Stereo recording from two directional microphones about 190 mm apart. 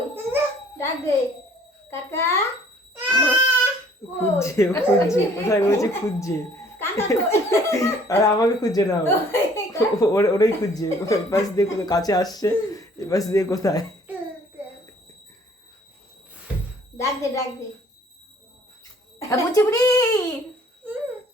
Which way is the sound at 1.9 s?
15° left (ahead or behind).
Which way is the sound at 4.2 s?
15° left (ahead or behind).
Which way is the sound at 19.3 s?
20° left (ahead or behind).